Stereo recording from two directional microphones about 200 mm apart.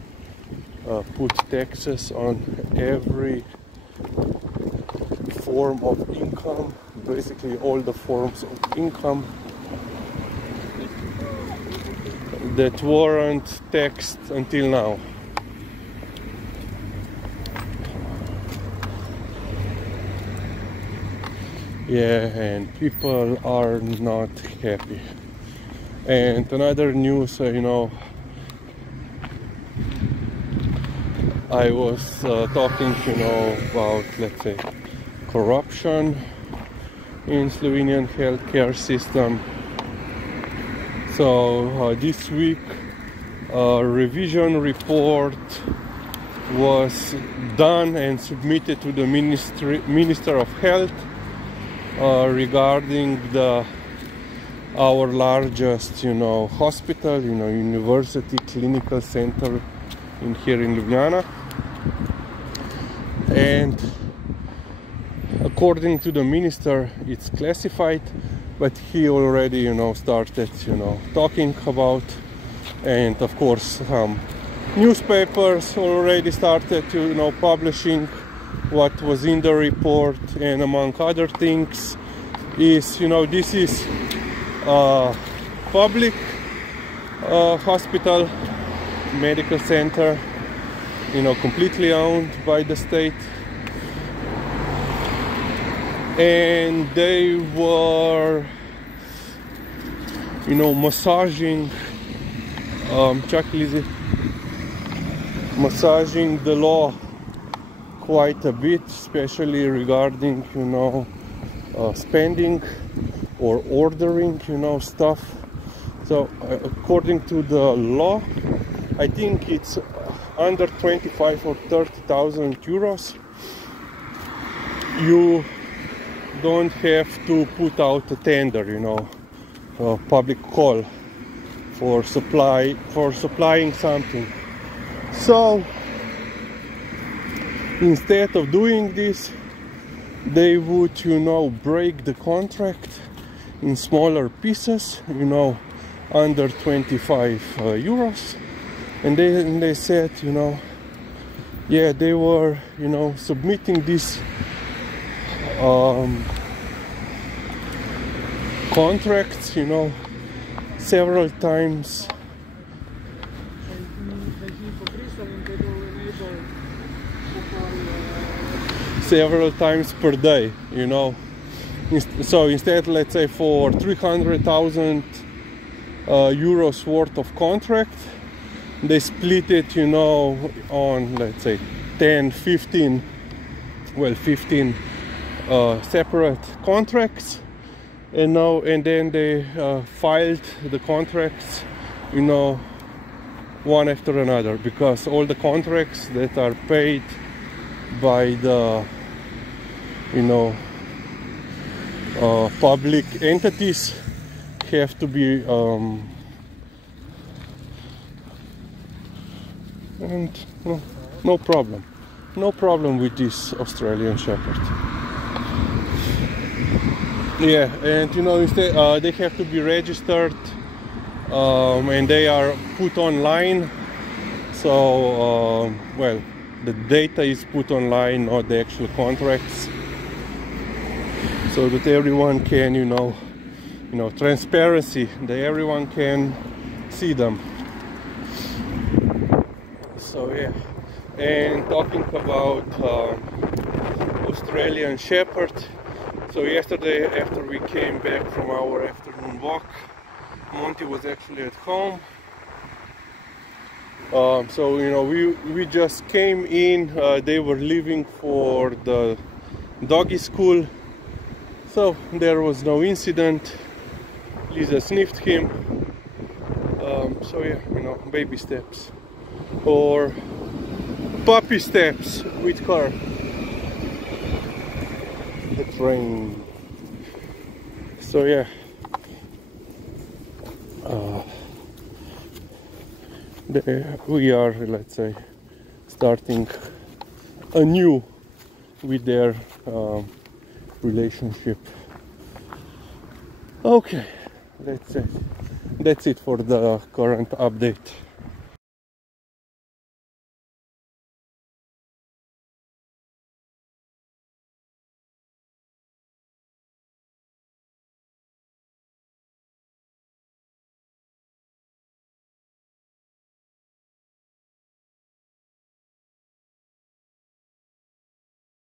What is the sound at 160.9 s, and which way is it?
Speech, 15° right (ahead or behind).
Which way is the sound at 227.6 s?
5° right (ahead or behind).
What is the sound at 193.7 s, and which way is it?
Speech, 5° right (ahead or behind).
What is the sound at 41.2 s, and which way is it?
Speech, 5° right (ahead or behind).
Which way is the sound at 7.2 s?
15° right (ahead or behind).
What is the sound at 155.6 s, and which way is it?
Speech, 15° right (ahead or behind).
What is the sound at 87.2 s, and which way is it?
Speech, 10° right (ahead or behind).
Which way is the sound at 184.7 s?
60° right (ahead or behind).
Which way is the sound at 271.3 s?
Centre (ahead or behind).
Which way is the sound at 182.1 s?
10° right (ahead or behind).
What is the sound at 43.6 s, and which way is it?
Speech, 5° right (ahead or behind).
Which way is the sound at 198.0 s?
10° right (ahead or behind).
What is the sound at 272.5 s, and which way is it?
Speech, 15° left (ahead or behind).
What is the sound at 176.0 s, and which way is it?
Speech, 15° right (ahead or behind).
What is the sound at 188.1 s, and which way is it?
Speech, 10° left (ahead or behind).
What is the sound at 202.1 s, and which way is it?
Speech, 10° right (ahead or behind).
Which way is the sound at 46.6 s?
5° right (ahead or behind).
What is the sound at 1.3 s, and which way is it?
Speech, 5° right (ahead or behind).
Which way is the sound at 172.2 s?
10° right (ahead or behind).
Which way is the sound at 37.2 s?
10° right (ahead or behind).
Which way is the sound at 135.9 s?
55° right (ahead or behind).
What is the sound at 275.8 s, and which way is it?
Speech, 20° right (ahead or behind).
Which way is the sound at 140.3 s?
15° right (ahead or behind).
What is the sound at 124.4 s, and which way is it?
Vehicle, 30° right (ahead or behind).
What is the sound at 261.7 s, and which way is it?
Speech, 5° left (ahead or behind).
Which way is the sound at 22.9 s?
5° right (ahead or behind).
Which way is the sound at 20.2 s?
60° right (ahead or behind).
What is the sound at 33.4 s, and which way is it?
Speech, 60° right (ahead or behind).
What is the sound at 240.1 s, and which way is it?
Speech, 10° left (ahead or behind).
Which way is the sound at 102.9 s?
5° right (ahead or behind).